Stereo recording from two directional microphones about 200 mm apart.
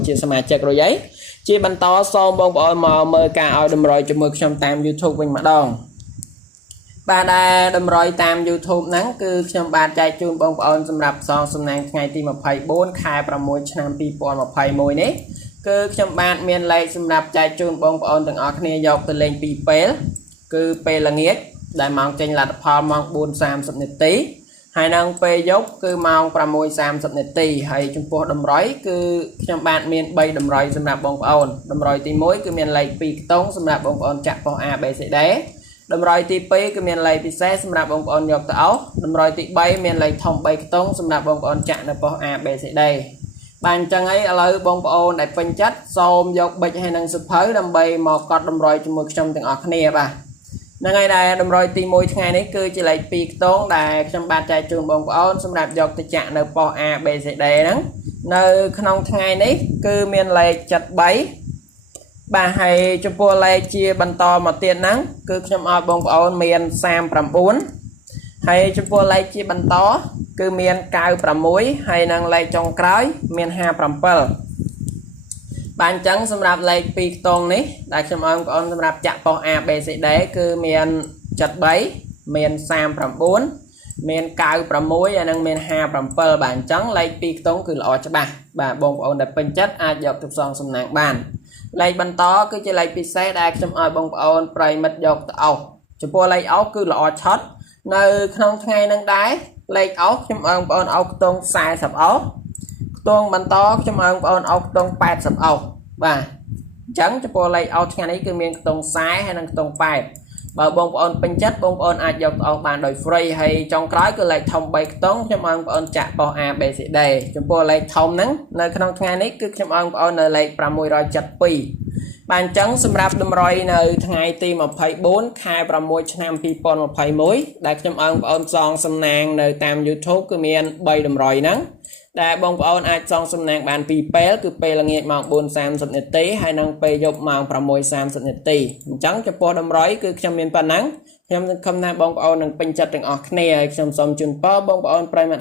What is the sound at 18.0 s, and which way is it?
Speech, 20° left (ahead or behind).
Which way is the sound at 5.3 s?
15° left (ahead or behind).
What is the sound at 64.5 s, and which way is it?
A woman's voice, 10° left (ahead or behind).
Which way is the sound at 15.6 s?
15° left (ahead or behind).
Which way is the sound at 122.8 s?
Centre (ahead or behind).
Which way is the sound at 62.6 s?
15° left (ahead or behind).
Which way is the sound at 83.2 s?
15° left (ahead or behind).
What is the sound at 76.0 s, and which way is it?
A woman's voice, 15° left (ahead or behind).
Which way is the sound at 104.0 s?
10° left (ahead or behind).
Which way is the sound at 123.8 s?
30° left (ahead or behind).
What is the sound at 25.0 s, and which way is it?
Speech, 15° left (ahead or behind).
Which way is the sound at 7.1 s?
15° left (ahead or behind).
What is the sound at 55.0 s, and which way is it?
Speech, 20° left (ahead or behind).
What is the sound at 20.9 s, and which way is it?
Speech, 15° left (ahead or behind).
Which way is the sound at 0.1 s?
35° left (ahead or behind).